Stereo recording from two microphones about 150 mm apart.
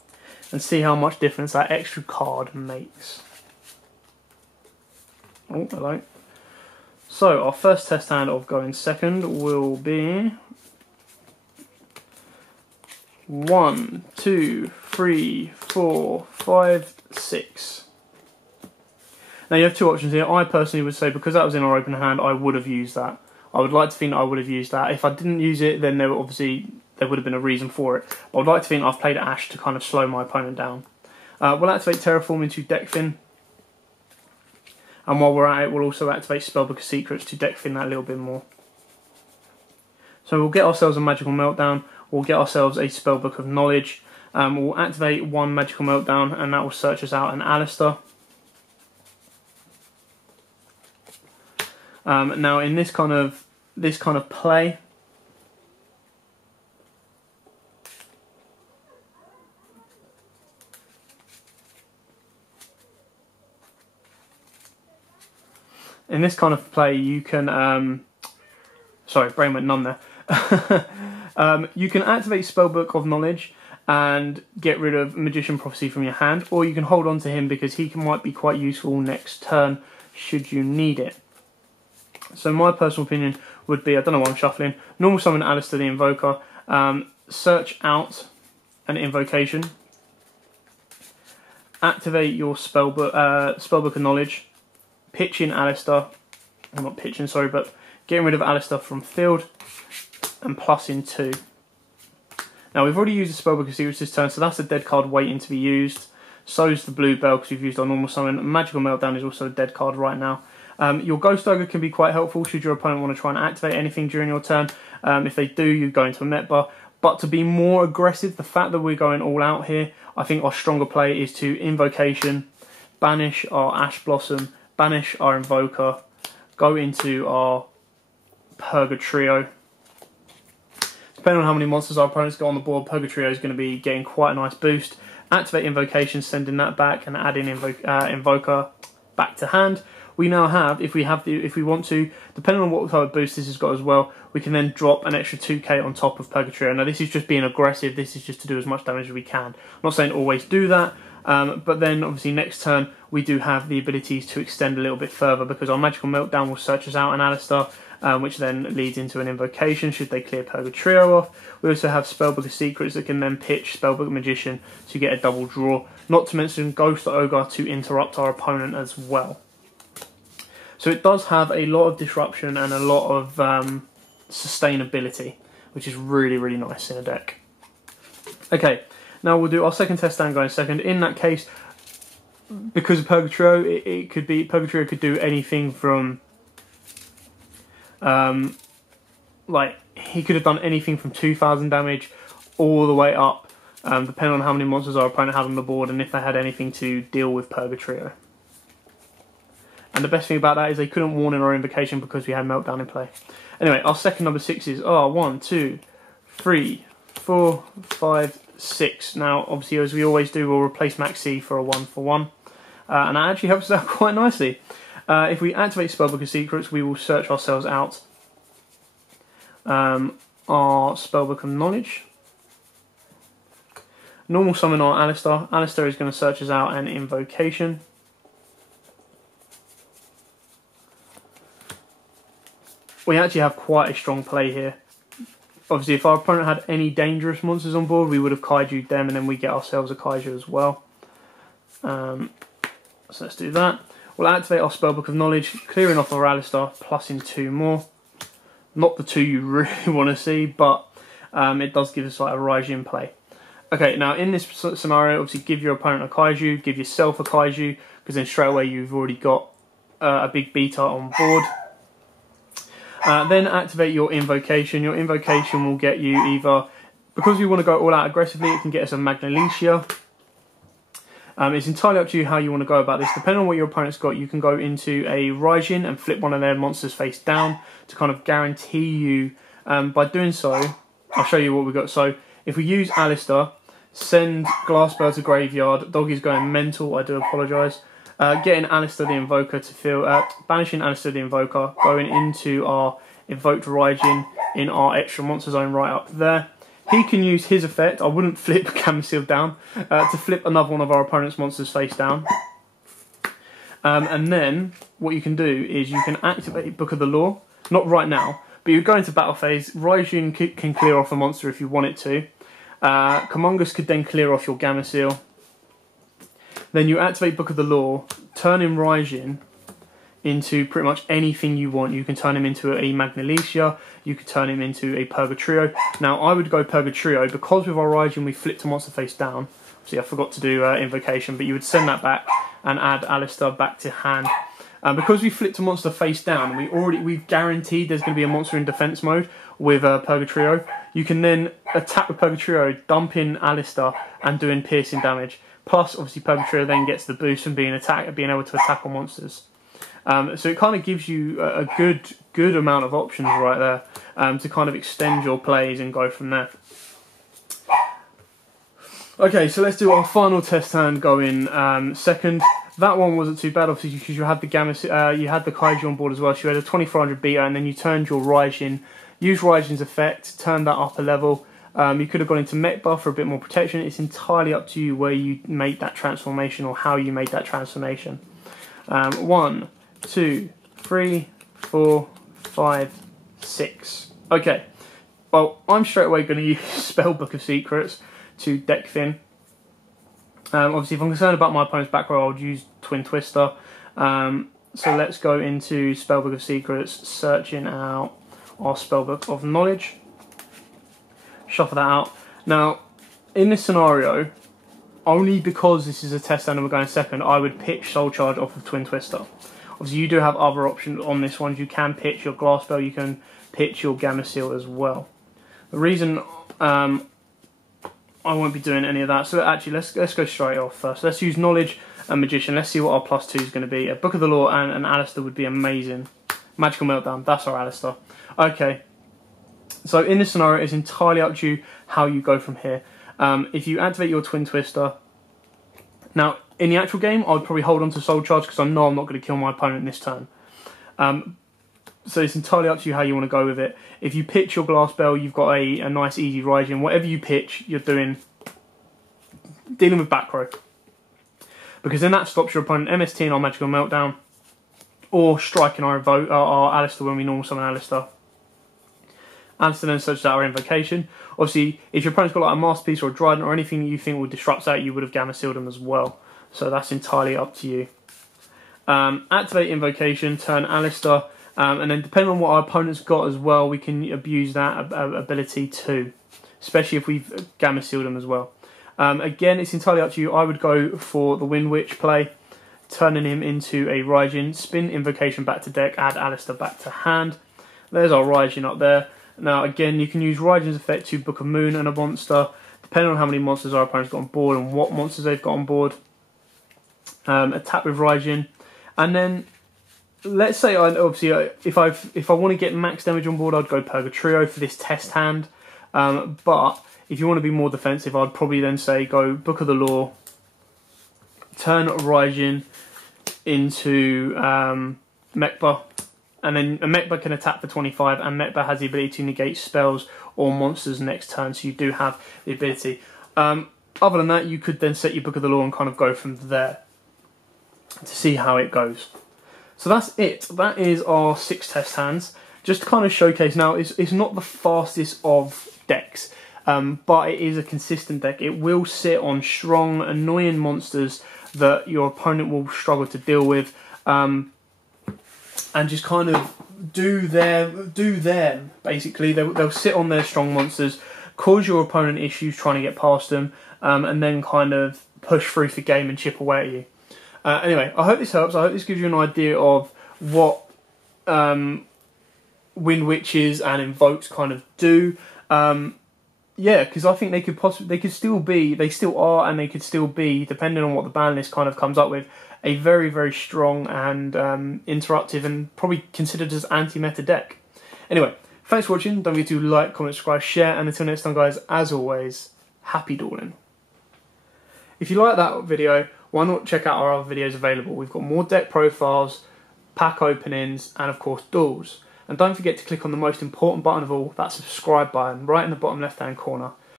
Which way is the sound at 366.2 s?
35° left (ahead or behind).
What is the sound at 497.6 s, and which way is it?
Speech, 10° left (ahead or behind).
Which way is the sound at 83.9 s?
25° left (ahead or behind).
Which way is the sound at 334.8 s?
Centre (ahead or behind).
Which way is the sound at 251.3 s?
10° left (ahead or behind).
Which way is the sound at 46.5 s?
Centre (ahead or behind).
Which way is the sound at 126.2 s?
Centre (ahead or behind).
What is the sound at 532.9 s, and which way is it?
Speech, 30° left (ahead or behind).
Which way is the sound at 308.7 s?
35° left (ahead or behind).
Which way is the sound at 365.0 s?
20° left (ahead or behind).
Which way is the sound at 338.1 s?
35° left (ahead or behind).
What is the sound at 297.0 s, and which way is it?
Speech, 35° left (ahead or behind).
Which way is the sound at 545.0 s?
Centre (ahead or behind).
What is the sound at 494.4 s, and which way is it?
Speech, centre (ahead or behind).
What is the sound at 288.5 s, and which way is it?
Speech, centre (ahead or behind).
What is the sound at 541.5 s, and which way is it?
Speech, centre (ahead or behind).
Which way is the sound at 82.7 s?
Centre (ahead or behind).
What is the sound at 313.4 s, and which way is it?
Speech, 35° left (ahead or behind).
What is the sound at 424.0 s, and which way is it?
Speech, 30° left (ahead or behind).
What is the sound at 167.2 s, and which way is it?
Speech, 30° left (ahead or behind).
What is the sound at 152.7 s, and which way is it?
Speech, 30° left (ahead or behind).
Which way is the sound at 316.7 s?
30° left (ahead or behind).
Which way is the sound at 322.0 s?
5° left (ahead or behind).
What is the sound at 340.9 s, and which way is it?
Speech, 35° left (ahead or behind).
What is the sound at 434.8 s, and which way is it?
Speech, 20° left (ahead or behind).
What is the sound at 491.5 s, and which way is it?
Speech, 20° left (ahead or behind).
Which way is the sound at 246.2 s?
Centre (ahead or behind).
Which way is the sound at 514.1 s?
30° left (ahead or behind).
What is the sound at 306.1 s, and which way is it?
Speech, centre (ahead or behind).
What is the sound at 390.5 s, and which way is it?
Speech, centre (ahead or behind).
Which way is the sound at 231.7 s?
Centre (ahead or behind).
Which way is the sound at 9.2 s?
Centre (ahead or behind).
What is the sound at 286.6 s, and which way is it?
Speech, 30° left (ahead or behind).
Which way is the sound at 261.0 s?
10° left (ahead or behind).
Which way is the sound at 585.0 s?
5° left (ahead or behind).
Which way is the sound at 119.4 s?
Centre (ahead or behind).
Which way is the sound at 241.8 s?
5° left (ahead or behind).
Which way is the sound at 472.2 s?
15° left (ahead or behind).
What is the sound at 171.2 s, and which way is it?
Speech, 25° left (ahead or behind).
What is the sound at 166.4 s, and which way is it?
Speech, 30° left (ahead or behind).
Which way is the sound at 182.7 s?
35° left (ahead or behind).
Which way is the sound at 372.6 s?
20° left (ahead or behind).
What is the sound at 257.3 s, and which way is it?
Speech, 35° left (ahead or behind).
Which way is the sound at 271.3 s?
Centre (ahead or behind).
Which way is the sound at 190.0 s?
5° left (ahead or behind).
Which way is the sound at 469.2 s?
35° left (ahead or behind).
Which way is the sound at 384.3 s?
Centre (ahead or behind).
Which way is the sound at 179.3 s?
15° left (ahead or behind).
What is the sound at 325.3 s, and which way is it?
Speech, 10° left (ahead or behind).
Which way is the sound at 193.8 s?
Centre (ahead or behind).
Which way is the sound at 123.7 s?
35° left (ahead or behind).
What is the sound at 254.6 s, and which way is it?
Speech, 35° left (ahead or behind).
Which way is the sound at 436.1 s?
Centre (ahead or behind).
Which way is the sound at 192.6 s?
20° left (ahead or behind).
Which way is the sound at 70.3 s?
25° left (ahead or behind).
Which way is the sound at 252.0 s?
5° left (ahead or behind).